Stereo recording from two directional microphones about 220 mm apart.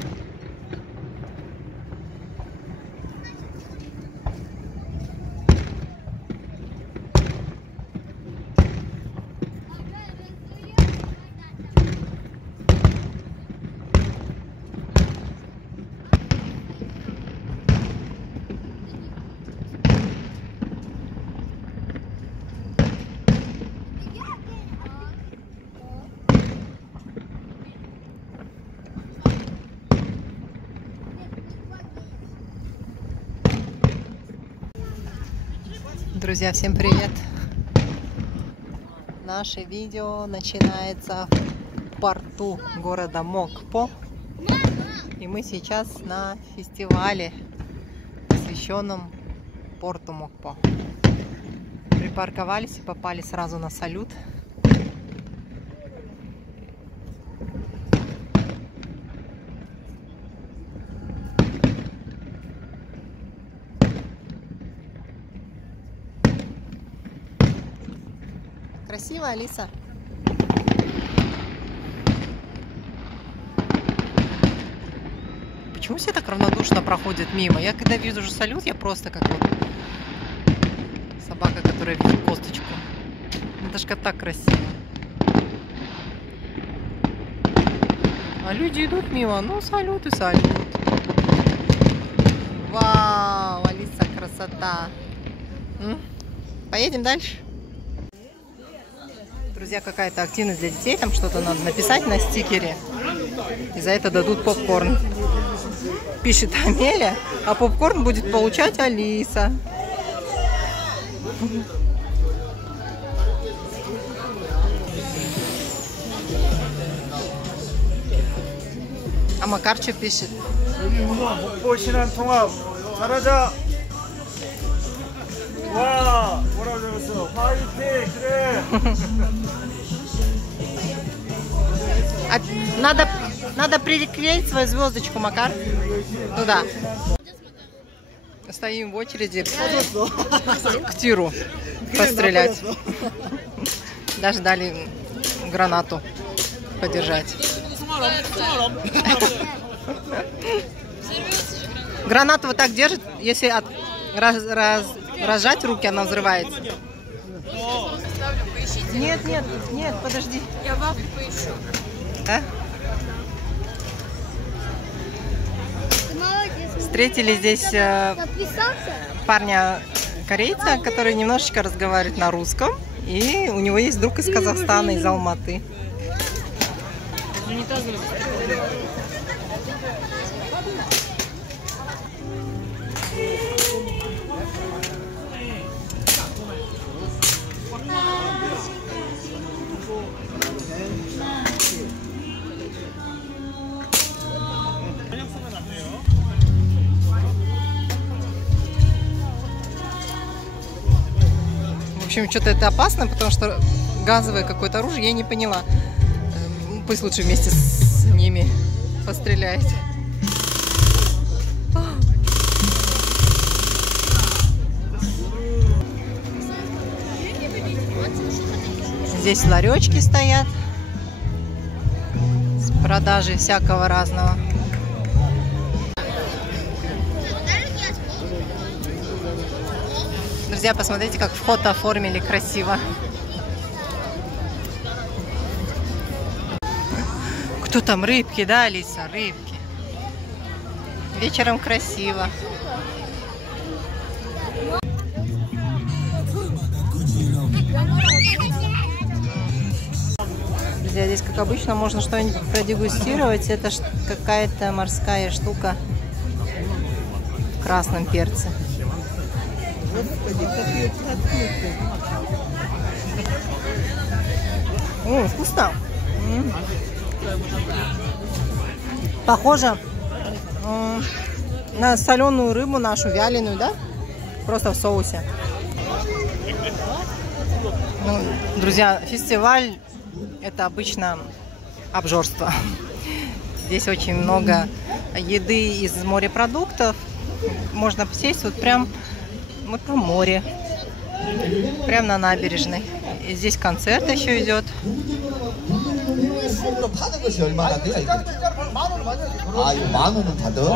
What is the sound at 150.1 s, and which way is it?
Speech, 5° right (ahead or behind).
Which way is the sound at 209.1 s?
Centre (ahead or behind).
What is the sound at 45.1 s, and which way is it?
Speech, 10° left (ahead or behind).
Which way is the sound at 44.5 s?
50° right (ahead or behind).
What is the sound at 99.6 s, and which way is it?
Speech, 10° left (ahead or behind).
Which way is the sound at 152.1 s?
10° right (ahead or behind).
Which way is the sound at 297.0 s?
20° left (ahead or behind).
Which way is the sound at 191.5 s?
55° left (ahead or behind).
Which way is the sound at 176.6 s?
35° left (ahead or behind).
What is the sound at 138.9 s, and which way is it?
Speech, centre (ahead or behind).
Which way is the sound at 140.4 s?
55° right (ahead or behind).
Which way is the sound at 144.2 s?
5° right (ahead or behind).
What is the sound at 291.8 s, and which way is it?
Speech, 5° left (ahead or behind).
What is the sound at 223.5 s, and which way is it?
Speech, 10° left (ahead or behind).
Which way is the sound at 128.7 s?
10° right (ahead or behind).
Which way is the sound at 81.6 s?
Centre (ahead or behind).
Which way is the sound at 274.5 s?
5° left (ahead or behind).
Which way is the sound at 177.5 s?
35° right (ahead or behind).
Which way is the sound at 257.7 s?
Centre (ahead or behind).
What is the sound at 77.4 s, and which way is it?
Speech, 5° left (ahead or behind).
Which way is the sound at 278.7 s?
30° left (ahead or behind).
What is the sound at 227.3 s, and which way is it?
Music, 55° right (ahead or behind).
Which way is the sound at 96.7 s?
Centre (ahead or behind).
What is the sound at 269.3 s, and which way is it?
Speech, 15° left (ahead or behind).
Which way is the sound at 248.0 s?
30° right (ahead or behind).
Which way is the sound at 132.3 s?
5° right (ahead or behind).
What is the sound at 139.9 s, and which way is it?
Speech, 30° right (ahead or behind).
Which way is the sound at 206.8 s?
5° left (ahead or behind).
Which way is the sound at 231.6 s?
Centre (ahead or behind).